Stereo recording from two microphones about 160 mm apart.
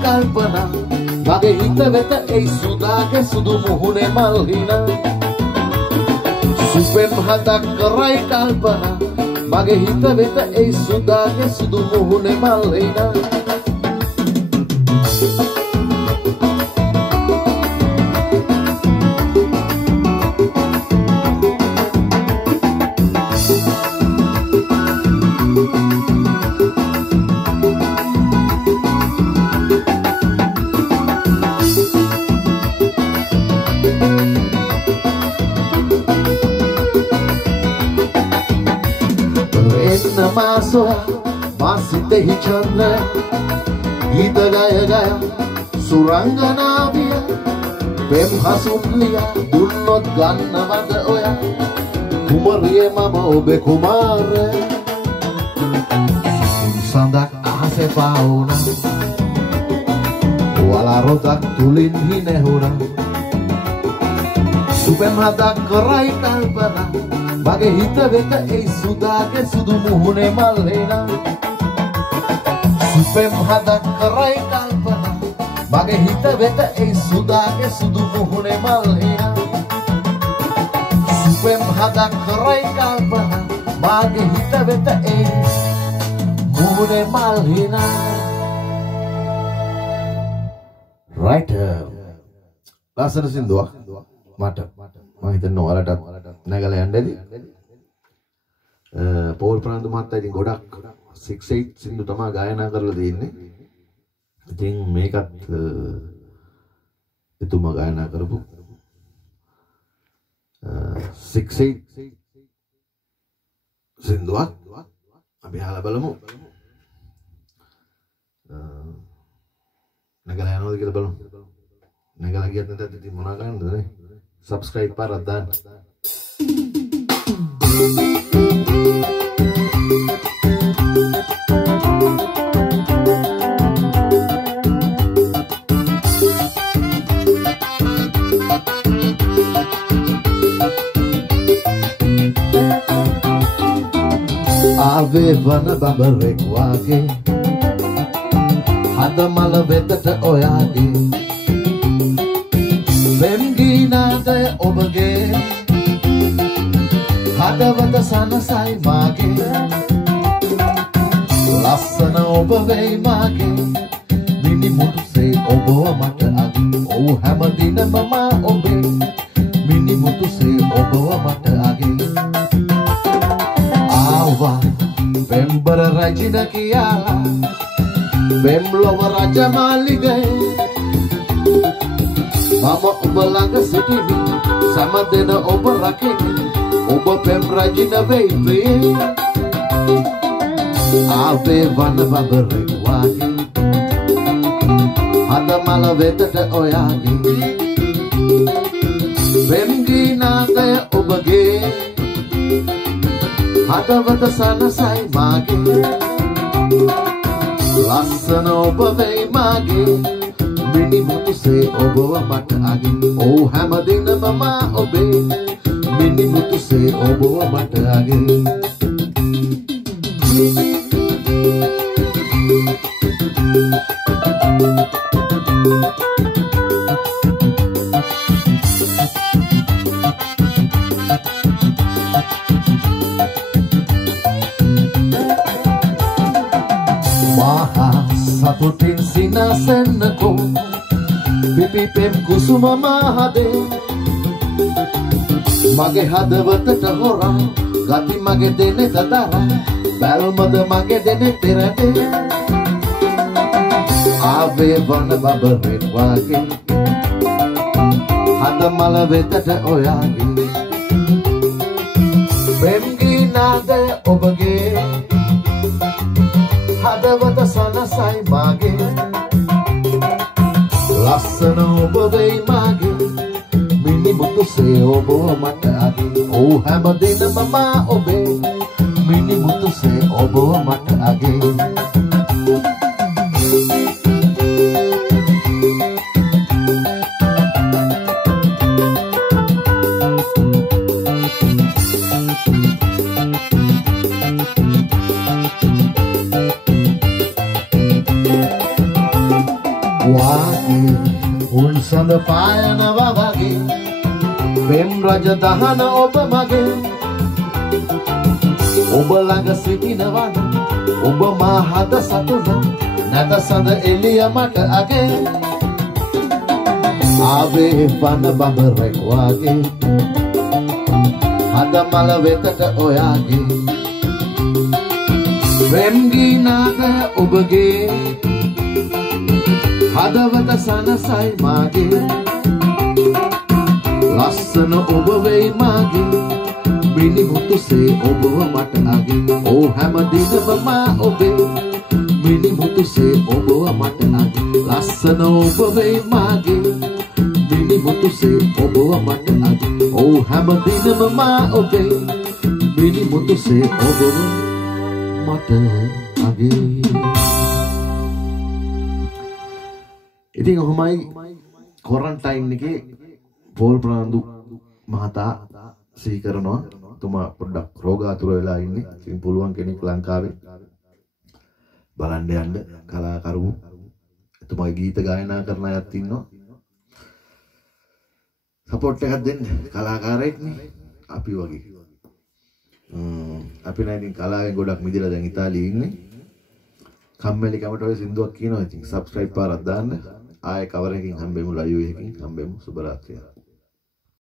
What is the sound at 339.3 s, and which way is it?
Music, 35° right (ahead or behind).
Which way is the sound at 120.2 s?
25° right (ahead or behind).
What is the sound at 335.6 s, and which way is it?
Music, 35° right (ahead or behind).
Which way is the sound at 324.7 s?
30° right (ahead or behind).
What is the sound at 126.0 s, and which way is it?
Music, 25° right (ahead or behind).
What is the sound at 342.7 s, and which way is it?
Music, 40° right (ahead or behind).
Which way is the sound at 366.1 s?
30° right (ahead or behind).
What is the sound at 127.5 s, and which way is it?
Music, 25° right (ahead or behind).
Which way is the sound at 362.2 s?
40° right (ahead or behind).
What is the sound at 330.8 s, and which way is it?
Music, 35° right (ahead or behind).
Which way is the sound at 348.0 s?
40° right (ahead or behind).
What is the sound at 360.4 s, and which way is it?
Speech, 40° right (ahead or behind).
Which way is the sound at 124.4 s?
25° right (ahead or behind).